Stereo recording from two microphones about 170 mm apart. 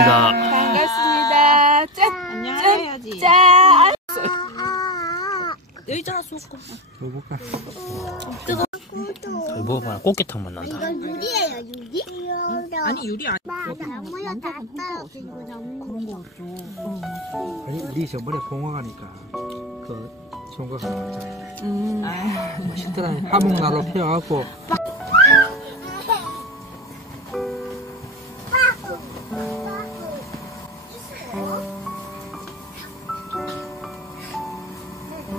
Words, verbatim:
반갑습니다. 짠! 안녕하세요. 짠! 여기 있잖아, 수고. 먹어볼까? 뜨거워. 잘 먹어봐라. 꽃게탕 맛 난다. 이건 유리예요, 유리? 응? 아니, 유리 아니. 나무야 다 떨어지고 그런 거 없죠. 어. 아니, 우리 저번에 봉화 가니까 그 송각 하나 왔잖아. 음. 아, 맛있더라. 화목난로 펴갖고.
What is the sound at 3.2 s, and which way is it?
Child singing, 45° right (ahead or behind).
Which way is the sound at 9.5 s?
20° left (ahead or behind).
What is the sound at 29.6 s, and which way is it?
Music, 20° left (ahead or behind).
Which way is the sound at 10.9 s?
65° left (ahead or behind).